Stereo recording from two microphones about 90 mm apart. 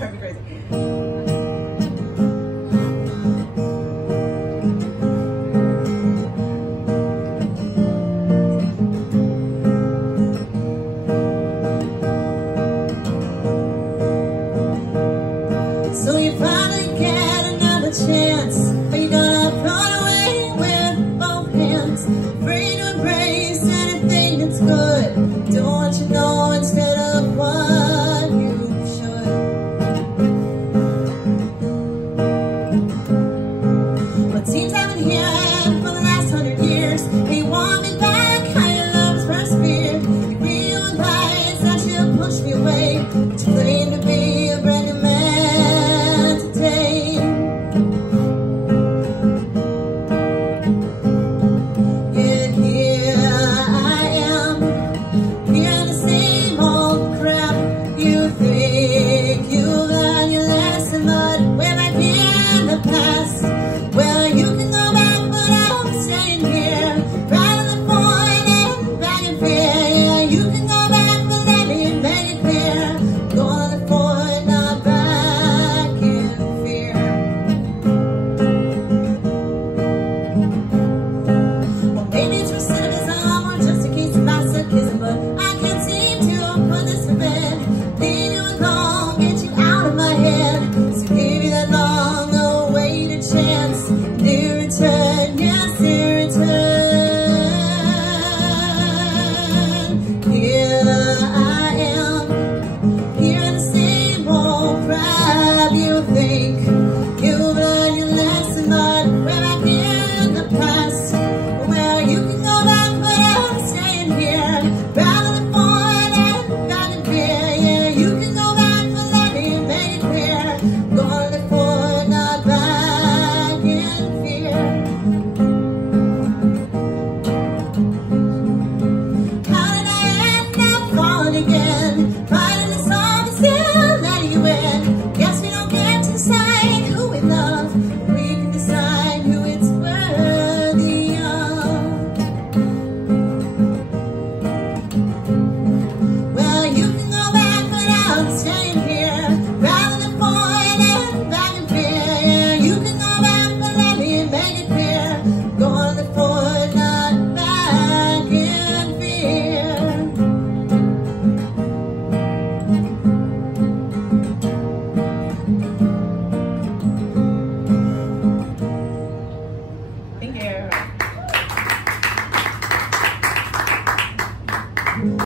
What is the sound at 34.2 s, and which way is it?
Music, 25° left (ahead or behind).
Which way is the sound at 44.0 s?
25° left (ahead or behind).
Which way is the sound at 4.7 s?
25° left (ahead or behind).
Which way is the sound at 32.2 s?
25° left (ahead or behind).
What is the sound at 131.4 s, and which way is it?
Music, 25° left (ahead or behind).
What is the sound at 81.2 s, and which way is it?
Music, 25° left (ahead or behind).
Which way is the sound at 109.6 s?
25° left (ahead or behind).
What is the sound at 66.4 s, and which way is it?
Music, 25° left (ahead or behind).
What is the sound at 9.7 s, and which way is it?
Music, 25° left (ahead or behind).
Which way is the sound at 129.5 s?
25° left (ahead or behind).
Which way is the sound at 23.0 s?
25° left (ahead or behind).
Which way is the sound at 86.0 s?
25° left (ahead or behind).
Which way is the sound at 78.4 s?
25° left (ahead or behind).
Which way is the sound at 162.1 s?
30° left (ahead or behind).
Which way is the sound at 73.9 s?
25° left (ahead or behind).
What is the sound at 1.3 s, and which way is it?
Music, 25° left (ahead or behind).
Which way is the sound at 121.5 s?
25° left (ahead or behind).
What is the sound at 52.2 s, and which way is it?
Music, 25° left (ahead or behind).